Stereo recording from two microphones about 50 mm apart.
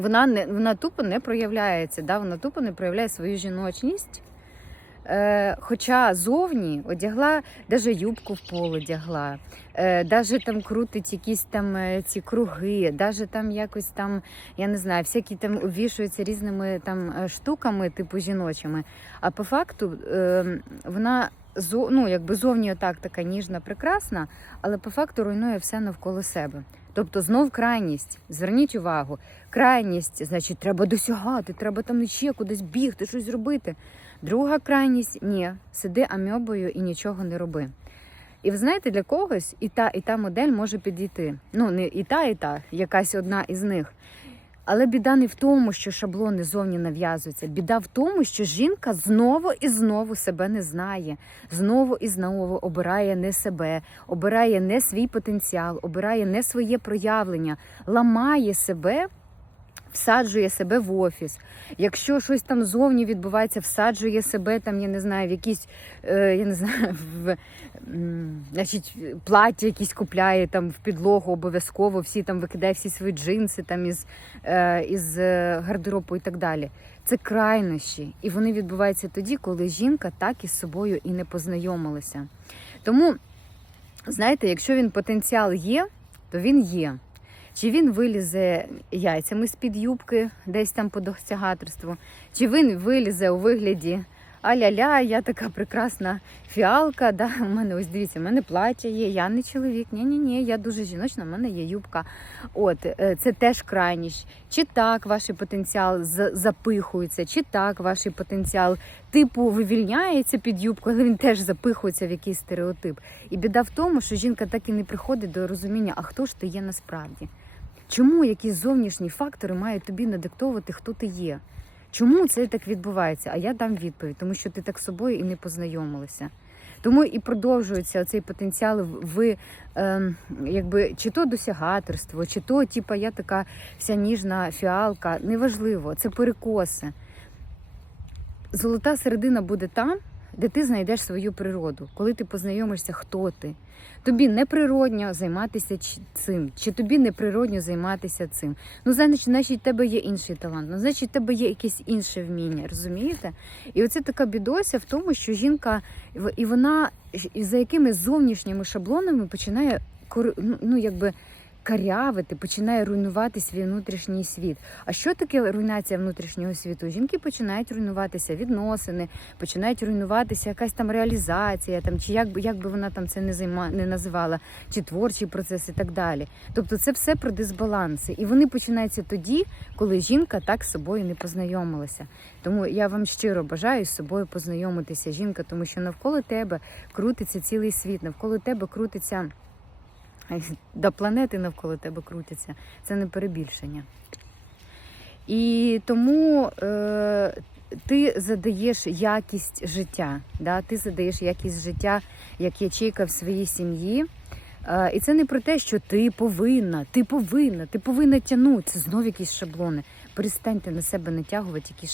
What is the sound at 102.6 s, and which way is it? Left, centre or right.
Speech, left.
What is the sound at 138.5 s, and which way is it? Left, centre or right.
Speech, left.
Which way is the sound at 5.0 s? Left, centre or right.
Left.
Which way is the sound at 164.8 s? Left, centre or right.
Left.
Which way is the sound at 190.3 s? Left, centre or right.
Left.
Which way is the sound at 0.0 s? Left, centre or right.
Left.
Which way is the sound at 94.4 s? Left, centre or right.
Left.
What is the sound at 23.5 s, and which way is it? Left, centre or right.
Speech, left.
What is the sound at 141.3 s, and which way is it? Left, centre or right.
Speech, left.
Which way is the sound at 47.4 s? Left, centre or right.
Left.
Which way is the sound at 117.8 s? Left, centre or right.
Left.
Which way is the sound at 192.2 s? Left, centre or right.
Left.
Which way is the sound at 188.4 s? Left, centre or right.
Left.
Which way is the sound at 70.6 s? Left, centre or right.
Left.